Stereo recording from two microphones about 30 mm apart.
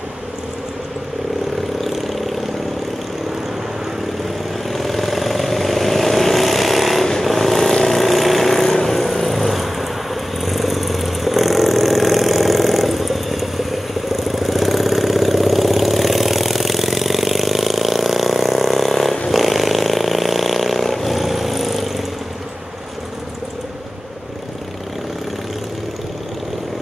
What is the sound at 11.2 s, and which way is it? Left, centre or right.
Vehicle, centre.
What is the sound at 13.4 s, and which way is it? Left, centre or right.
Vehicle, centre.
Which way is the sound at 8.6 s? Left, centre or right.
Centre.